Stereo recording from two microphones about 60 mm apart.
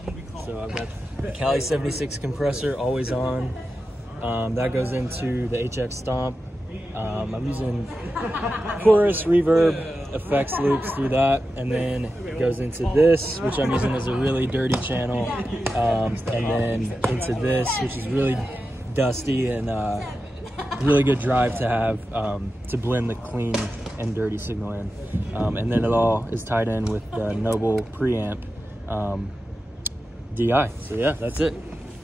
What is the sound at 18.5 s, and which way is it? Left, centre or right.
A man's voice, right.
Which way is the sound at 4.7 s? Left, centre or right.
Right.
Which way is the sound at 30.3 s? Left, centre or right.
Right.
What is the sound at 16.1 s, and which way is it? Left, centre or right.
Speech, right.